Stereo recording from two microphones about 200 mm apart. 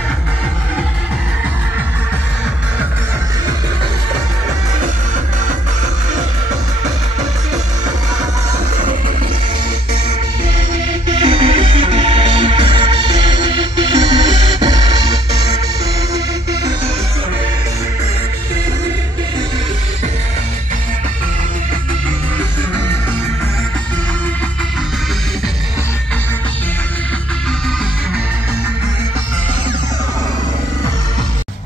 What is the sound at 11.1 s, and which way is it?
Music, 25° right (ahead or behind).